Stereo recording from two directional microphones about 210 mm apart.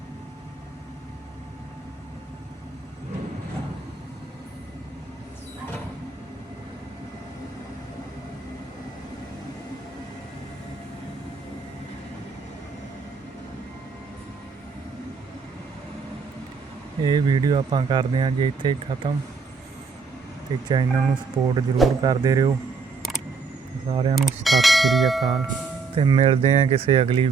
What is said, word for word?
ਇਹ ਵੀਡੀਓ ਆਪਾਂ ਕਰਦੇ ਹਾਂ ਜੀ ਇੱਥੇ ख़त्म ਤੇ ਚੈਨਲ ਨੂੰ ਸਪੋਰਟ ਜ਼ਰੂਰ ਕਰਦੇ ਰਹੋ। ਸਾਰਿਆਂ ਨੂੰ ਸਤਿ ਸ਼੍ਰੀ ਅਕਾਲ ਤੇ ਮਿਲਦੇ ਹਾਂ ਕਿਸੇ ਅਗਲੀ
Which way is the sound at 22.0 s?
15° right (ahead or behind).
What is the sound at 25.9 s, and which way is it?
Speech, 25° right (ahead or behind).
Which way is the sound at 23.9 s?
20° right (ahead or behind).